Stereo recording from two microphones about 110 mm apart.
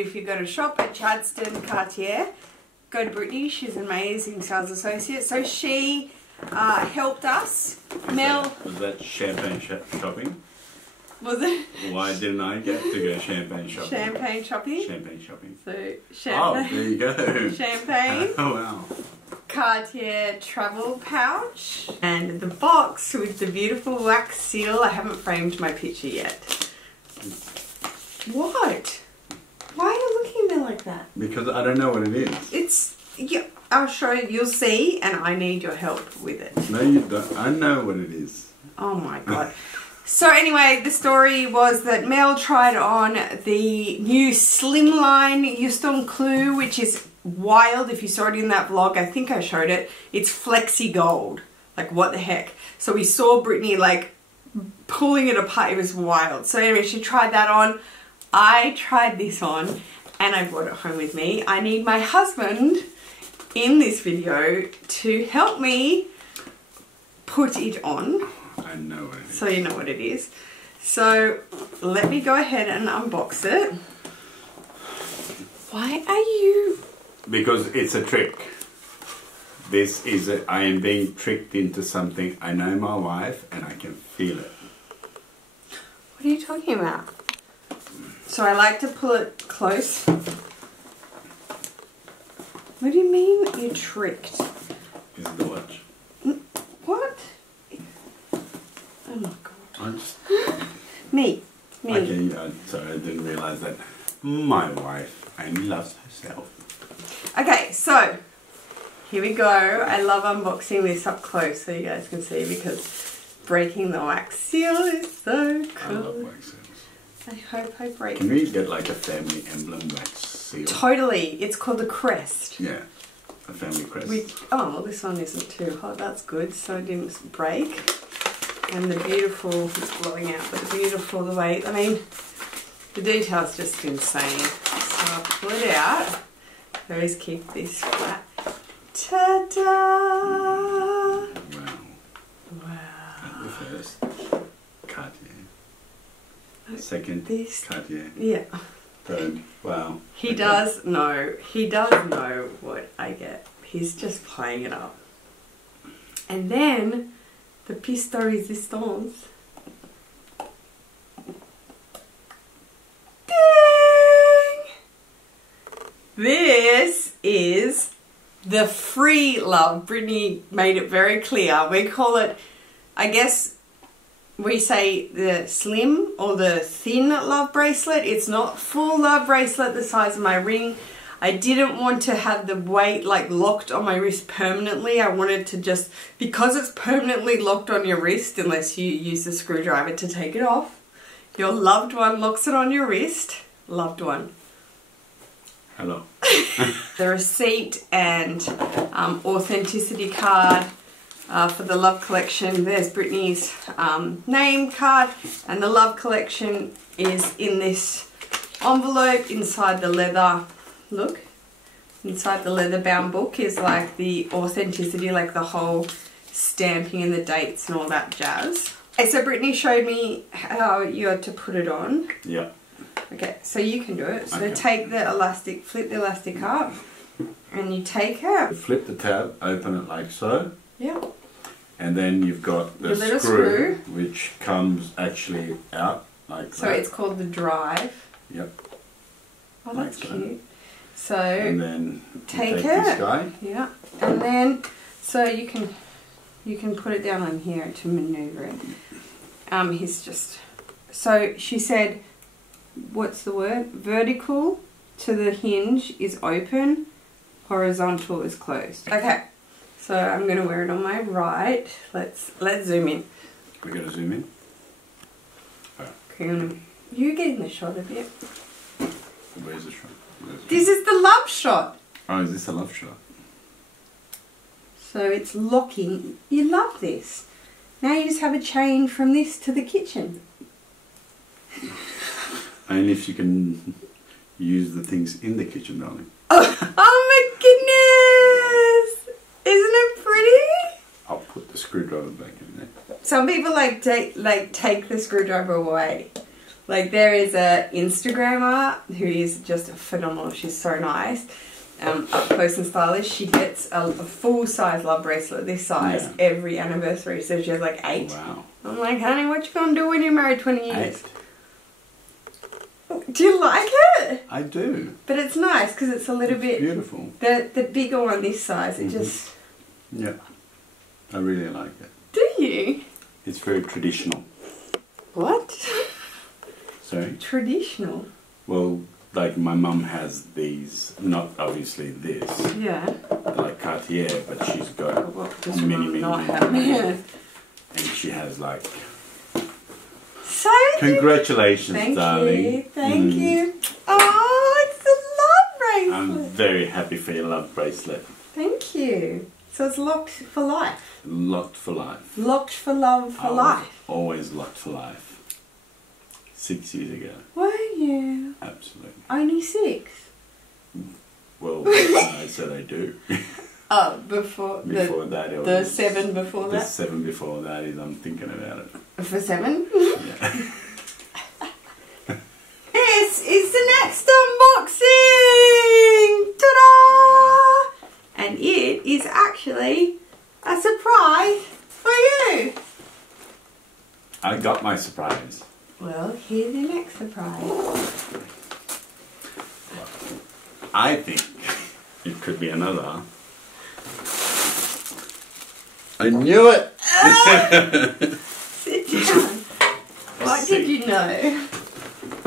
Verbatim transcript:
If you go to shop at Chadstone Cartier, go to Brittany, she's an amazing sales associate. So she uh, helped us. Was Mel. That, was that champagne sh shopping? Was it? Why didn't I get to go champagne shopping? Champagne shopping? Champagne shopping. So, champagne. Oh, there you go. Champagne. Oh, wow. Cartier travel pouch. And the box with the beautiful wax seal. I haven't framed my picture yet. What? Why are you looking at me like that? Because I don't know what it is. It's... Yeah, I'll show you. You'll see, and I need your help with it. No, you don't. I know what it is. Oh, my God. So anyway, the story was that Mel tried on the new Slimline Houston Clou, which is wild. If you saw it in that vlog, I think I showed it. It's flexi gold. Like, what the heck? So we saw Brittany, like, pulling it apart. It was wild. So anyway, she tried that on. I tried this on, and I brought it home with me. I need my husband in this video to help me put it on. I know what it is. So you know what it is. So let me go ahead and unbox it. Why are you... Because it's a trick. This is a, I am being tricked into something. I know my wife and I can feel it. What are you talking about? So I like to pull it close. What do you mean you're tricked? Is it the watch? What? Oh my God. I'm just... me. Me. Okay, uh, sorry, I didn't realise that. My wife only loves herself. Okay, so here we go. I love unboxing this up close so you guys can see because breaking the wax seal is so cool. I love wax seals. I hope I break it. Can we get like a family emblem wax seal? Totally. It's called the crest. Yeah. A family crest. We, oh, well, this one isn't too hot. That's good. So it didn't break. And the beautiful, it's blowing out, but the beautiful, the way, I mean, the detail's just insane. So I'll pull it out. I always keep this flat. Ta-da! Wow. Wow. The first, Cartier. Second, this, Cartier. Yeah. Third, wow. He okay. does know, he does know what I get. He's just playing it up. And then, the piece de resistance. Ding! This is the free love. Brittany made it very clear. We call it, I guess, we say the slim or the thin love bracelet. It's not full love bracelet the size of my ring. I didn't want to have the weight like locked on my wrist permanently. I wanted to just, because it's permanently locked on your wrist, unless you use the screwdriver to take it off, your loved one locks it on your wrist. Loved one. Hello. The receipt and um, authenticity card uh, for the Love Collection. There's Brittany's um, name card, and the Love Collection is in this envelope inside the leather. Look, Inside the leather bound book is like the authenticity, like the whole stamping and the dates and all that jazz. Okay, so Brittany showed me how you had to put it on. Yeah. Okay, so you can do it. So okay. Take the elastic, flip the elastic up, and you take it. Flip the tab, open it like so. Yeah. And then you've got the screw, screw, which comes actually out like so that. So it's called the drive. Yep. Oh, that's like cute. So, and then take, take it. This guy. Yeah. And then, so you can, you can put it down on here to maneuver it. Um, he's just. So she said, what's the word? Vertical to the hinge is open, horizontal is closed. Okay. So I'm going to wear it on my right. Let's let's zoom in. We're going to zoom in. Right. Okay, you're getting the shot a bit. Where's the shot? Where's the this shot? Is the love shot. Oh, is this a love shot? So it's locking. You love this. Now you just have a chain from this to the kitchen. Only if you can use the things in the kitchen, darling. Oh, oh my goodness! Isn't it pretty? I'll put the screwdriver back in there. Some people like take like take the screwdriver away. Like there is a Instagrammer who is just phenomenal. She's so nice, um, up close and stylish. She gets a, a full size love bracelet this size yeah. every anniversary. So she has like eight. Wow. I'm like, honey, what you gonna do when you're married twenty years? Eight. Do you like it? I do. But it's nice because it's a little it's bit beautiful. The the bigger one this size, it mm-hmm. just yeah. I really like it. Do you? It's very traditional. What? Sorry? Traditional? Well, like my mum has these, not obviously this. Yeah. Like Cartier, but she's got oh, what does many, many, not have? And she has like. So congratulations, thank darling. You, thank mm. you. Oh, it's a love bracelet. I'm very happy for your love bracelet. Thank you. So it's locked for life. Locked for life. Locked for love for I life. Always locked for life. Six years ago. Were you? Absolutely. Only six? Well, I said I do. Oh, before, before the, that. It the was, seven before the that? The seven before that is I'm thinking about it. For seven? Yeah. This is the next unboxing! Ta-da! And it is actually a surprise for you. I got my surprise. Well, here's the next surprise. I think it could be another. I knew it! Ah! Sit down. What did you know?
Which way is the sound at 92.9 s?
15° right (ahead or behind).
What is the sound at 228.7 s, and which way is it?
Speech, 15° left (ahead or behind).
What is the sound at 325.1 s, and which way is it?
Speech, 5° right (ahead or behind).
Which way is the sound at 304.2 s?
5° right (ahead or behind).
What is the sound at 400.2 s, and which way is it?
Speech, 5° left (ahead or behind).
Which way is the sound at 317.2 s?
10° right (ahead or behind).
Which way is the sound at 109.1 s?
5° right (ahead or behind).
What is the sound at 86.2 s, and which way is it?
Speech, 5° right (ahead or behind).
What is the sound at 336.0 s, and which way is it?
Speech, 10° right (ahead or behind).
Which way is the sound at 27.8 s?
10° right (ahead or behind).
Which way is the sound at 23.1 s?
5° right (ahead or behind).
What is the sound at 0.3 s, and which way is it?
Speech, 10° right (ahead or behind).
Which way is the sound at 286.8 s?
10° right (ahead or behind).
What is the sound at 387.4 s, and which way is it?
Speech, centre (ahead or behind).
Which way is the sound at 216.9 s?
5° right (ahead or behind).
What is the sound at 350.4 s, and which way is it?
Speech, 10° right (ahead or behind).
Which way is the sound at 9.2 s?
10° left (ahead or behind).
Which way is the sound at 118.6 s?
5° left (ahead or behind).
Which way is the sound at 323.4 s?
20° left (ahead or behind).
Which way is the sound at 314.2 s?
15° left (ahead or behind).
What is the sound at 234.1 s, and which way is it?
Speech, 10° left (ahead or behind).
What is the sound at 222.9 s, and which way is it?
Speech, 5° right (ahead or behind).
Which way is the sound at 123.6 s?
10° left (ahead or behind).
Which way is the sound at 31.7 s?
5° right (ahead or behind).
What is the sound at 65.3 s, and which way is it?
Speech, 5° right (ahead or behind).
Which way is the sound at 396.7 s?
15° right (ahead or behind).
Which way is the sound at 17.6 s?
15° right (ahead or behind).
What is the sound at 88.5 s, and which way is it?
Speech, 10° right (ahead or behind).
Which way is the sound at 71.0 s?
10° right (ahead or behind).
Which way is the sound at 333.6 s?
15° left (ahead or behind).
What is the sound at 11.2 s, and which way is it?
Speech, 5° right (ahead or behind).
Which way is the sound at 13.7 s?
15° right (ahead or behind).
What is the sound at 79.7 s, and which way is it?
Speech, 10° left (ahead or behind).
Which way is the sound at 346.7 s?
15° left (ahead or behind).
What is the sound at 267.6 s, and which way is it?
Speech, 10° right (ahead or behind).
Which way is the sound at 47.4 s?
10° right (ahead or behind).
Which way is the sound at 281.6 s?
Centre (ahead or behind).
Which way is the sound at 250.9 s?
Centre (ahead or behind).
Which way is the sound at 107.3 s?
10° right (ahead or behind).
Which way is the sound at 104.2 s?
10° left (ahead or behind).